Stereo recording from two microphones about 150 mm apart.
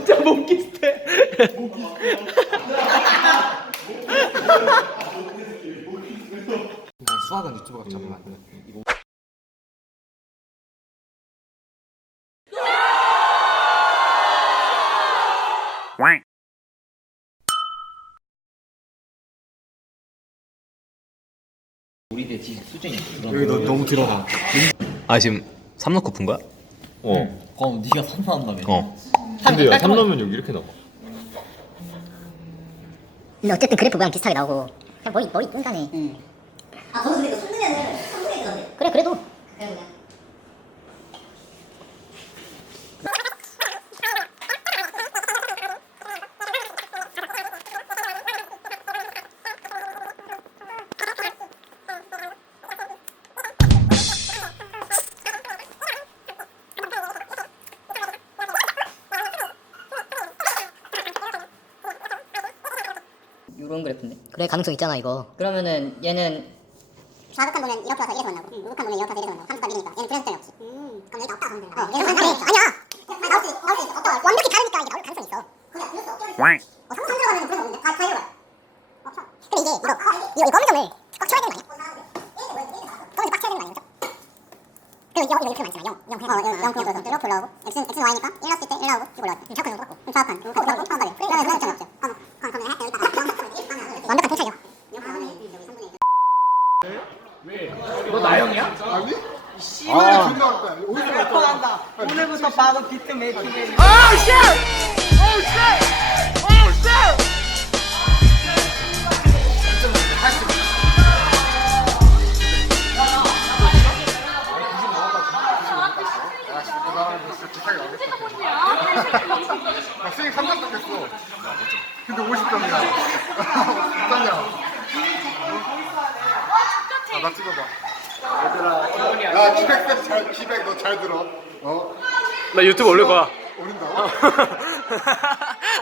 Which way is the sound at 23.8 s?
40° right (ahead or behind).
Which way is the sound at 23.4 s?
20° right (ahead or behind).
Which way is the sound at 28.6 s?
10° left (ahead or behind).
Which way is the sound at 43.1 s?
10° right (ahead or behind).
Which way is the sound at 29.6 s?
45° left (ahead or behind).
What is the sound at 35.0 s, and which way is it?
A woman's voice, 25° right (ahead or behind).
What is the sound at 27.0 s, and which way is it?
A man's voice, 50° left (ahead or behind).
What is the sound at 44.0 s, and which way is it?
Dog, 10° left (ahead or behind).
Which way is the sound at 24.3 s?
10° left (ahead or behind).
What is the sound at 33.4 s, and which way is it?
A woman's voice, 5° left (ahead or behind).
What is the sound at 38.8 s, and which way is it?
A woman's voice, 5° left (ahead or behind).